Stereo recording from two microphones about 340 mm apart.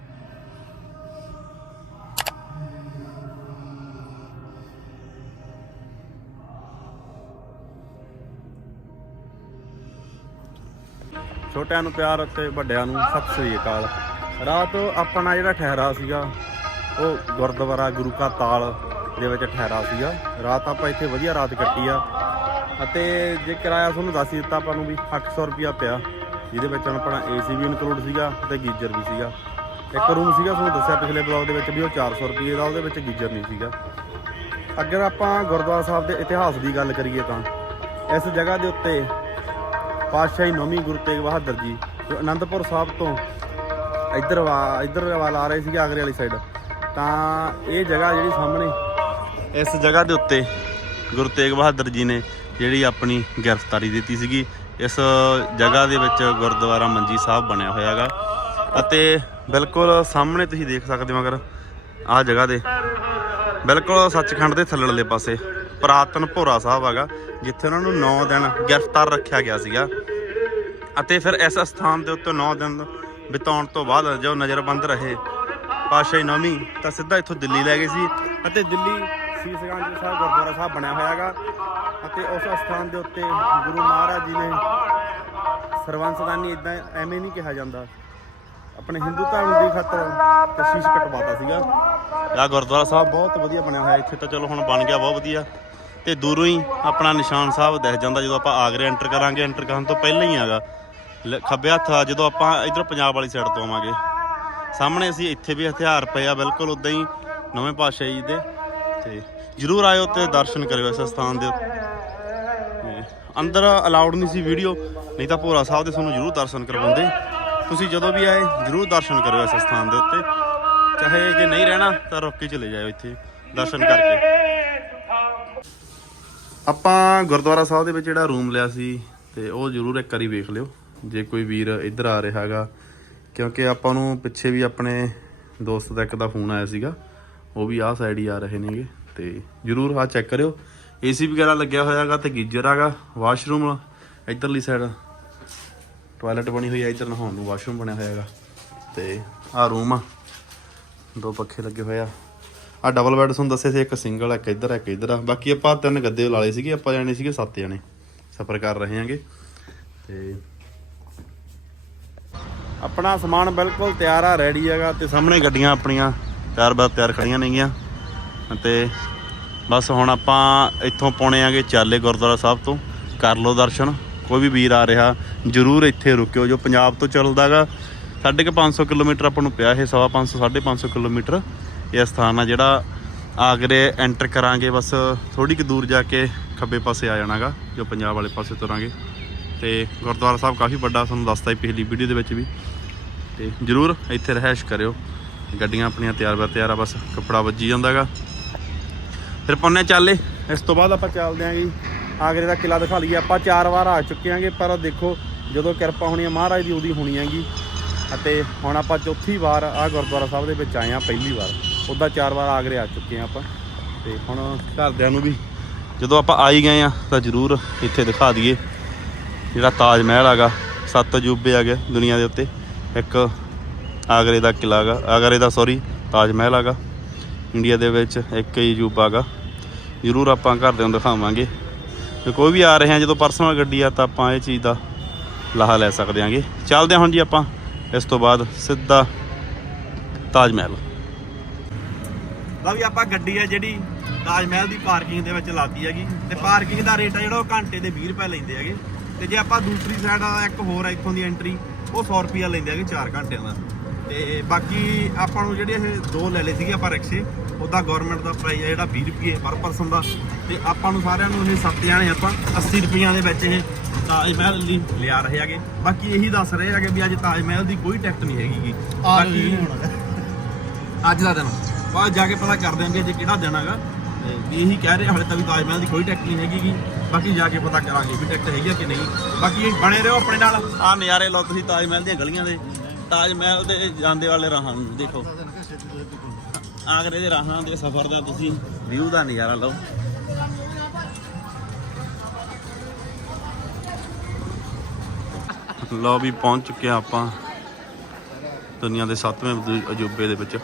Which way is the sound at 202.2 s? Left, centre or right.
Centre.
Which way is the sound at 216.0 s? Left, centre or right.
Centre.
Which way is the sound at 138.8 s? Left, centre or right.
Centre.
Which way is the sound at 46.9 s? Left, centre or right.
Centre.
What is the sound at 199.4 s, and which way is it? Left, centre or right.
Speech, centre.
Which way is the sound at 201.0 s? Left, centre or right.
Centre.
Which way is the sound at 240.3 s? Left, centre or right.
Centre.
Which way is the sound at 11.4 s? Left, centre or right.
Centre.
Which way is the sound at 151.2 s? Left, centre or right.
Centre.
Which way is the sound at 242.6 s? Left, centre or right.
Centre.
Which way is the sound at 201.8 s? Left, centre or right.
Right.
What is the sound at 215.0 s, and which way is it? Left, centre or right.
Speech, right.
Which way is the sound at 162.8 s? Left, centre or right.
Centre.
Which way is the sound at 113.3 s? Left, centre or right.
Centre.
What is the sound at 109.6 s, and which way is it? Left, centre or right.
A man's voice, centre.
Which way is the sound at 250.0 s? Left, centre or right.
Centre.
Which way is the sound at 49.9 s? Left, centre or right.
Centre.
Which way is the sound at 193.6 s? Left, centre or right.
Centre.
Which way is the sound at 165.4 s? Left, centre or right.
Centre.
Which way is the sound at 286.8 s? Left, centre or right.
Centre.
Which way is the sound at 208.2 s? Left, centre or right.
Centre.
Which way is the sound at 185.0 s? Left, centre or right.
Centre.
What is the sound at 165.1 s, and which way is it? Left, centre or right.
Speech, right.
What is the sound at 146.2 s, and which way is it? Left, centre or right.
Speech, centre.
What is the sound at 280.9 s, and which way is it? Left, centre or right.
A man's voice, centre.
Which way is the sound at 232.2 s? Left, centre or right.
Centre.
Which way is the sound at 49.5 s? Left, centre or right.
Right.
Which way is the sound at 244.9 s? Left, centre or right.
Centre.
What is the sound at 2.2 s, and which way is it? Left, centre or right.
Camera, centre.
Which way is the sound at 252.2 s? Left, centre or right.
Centre.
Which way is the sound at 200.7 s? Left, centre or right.
Right.